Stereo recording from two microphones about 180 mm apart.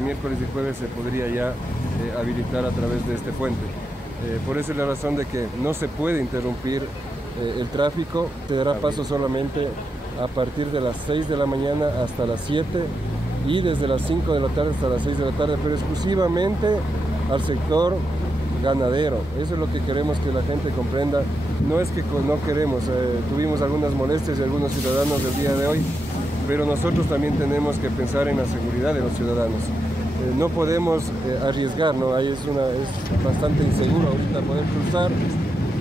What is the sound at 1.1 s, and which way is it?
Speech, 15° right (ahead or behind).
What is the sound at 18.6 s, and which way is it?
Speech, 25° right (ahead or behind).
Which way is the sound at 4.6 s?
15° right (ahead or behind).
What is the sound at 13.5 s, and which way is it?
Speech, 30° right (ahead or behind).